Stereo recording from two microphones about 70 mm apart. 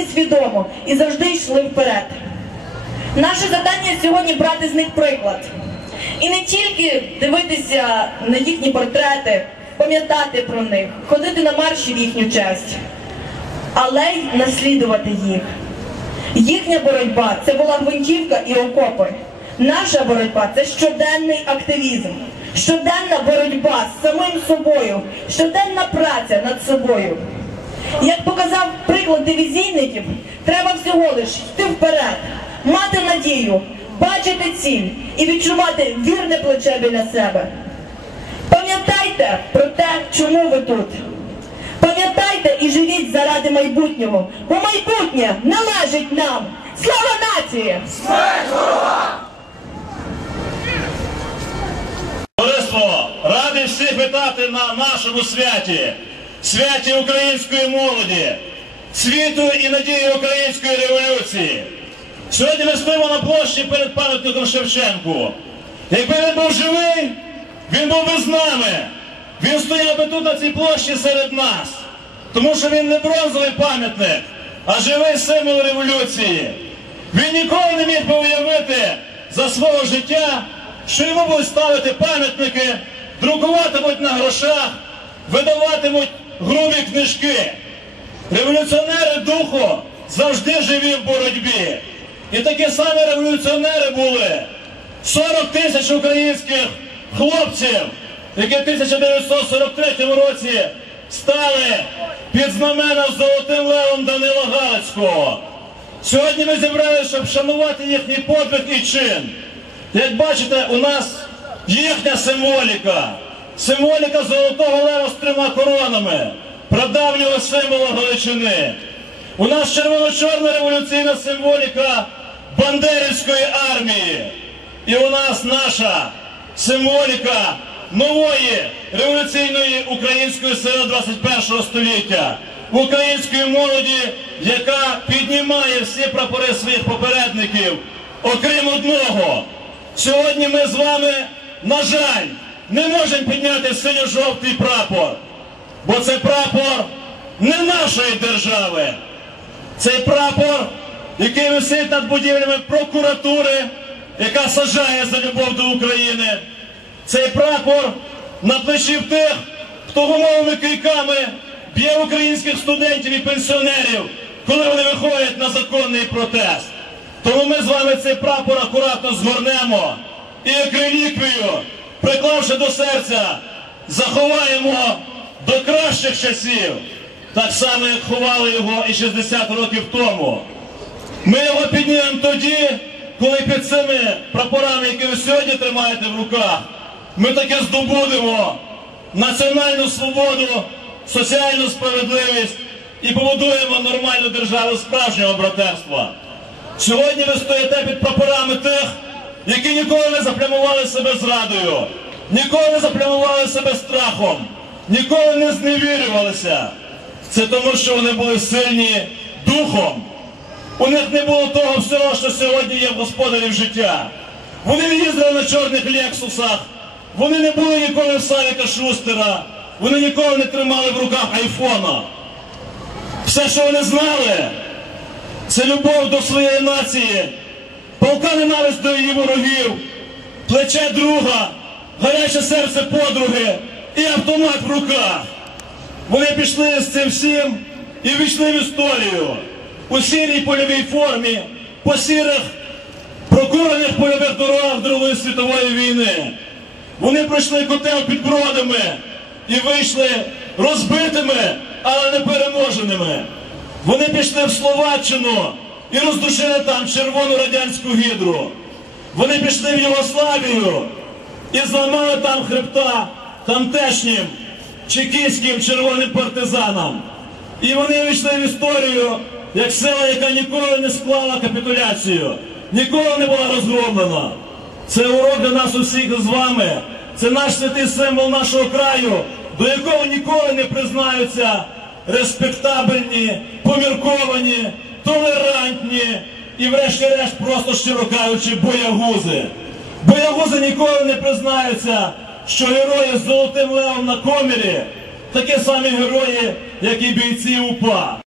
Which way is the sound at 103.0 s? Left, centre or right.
Left.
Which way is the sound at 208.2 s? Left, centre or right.
Centre.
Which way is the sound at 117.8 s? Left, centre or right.
Centre.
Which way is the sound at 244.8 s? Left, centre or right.
Centre.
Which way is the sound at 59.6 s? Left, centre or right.
Centre.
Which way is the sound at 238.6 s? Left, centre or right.
Centre.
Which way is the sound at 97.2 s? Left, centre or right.
Centre.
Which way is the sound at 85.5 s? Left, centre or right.
Right.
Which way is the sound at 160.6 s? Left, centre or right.
Centre.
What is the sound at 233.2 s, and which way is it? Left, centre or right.
A man's voice, centre.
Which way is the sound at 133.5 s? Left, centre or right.
Centre.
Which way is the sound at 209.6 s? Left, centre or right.
Centre.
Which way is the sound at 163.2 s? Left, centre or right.
Centre.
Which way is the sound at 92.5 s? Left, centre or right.
Centre.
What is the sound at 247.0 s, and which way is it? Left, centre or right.
A man's voice, centre.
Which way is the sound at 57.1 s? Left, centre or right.
Centre.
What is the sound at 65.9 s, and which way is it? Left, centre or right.
A man's voice, right.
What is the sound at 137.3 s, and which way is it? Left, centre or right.
Speech, centre.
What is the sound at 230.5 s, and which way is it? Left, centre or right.
A man's voice, centre.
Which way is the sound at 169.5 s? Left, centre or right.
Centre.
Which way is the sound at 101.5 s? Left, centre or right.
Centre.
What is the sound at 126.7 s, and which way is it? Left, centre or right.
A man's voice, centre.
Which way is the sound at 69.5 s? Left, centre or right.
Centre.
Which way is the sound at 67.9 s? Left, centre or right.
Centre.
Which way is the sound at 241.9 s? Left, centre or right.
Centre.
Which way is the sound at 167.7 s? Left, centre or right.
Centre.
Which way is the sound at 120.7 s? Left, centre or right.
Centre.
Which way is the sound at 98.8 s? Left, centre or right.
Centre.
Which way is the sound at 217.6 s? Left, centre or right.
Centre.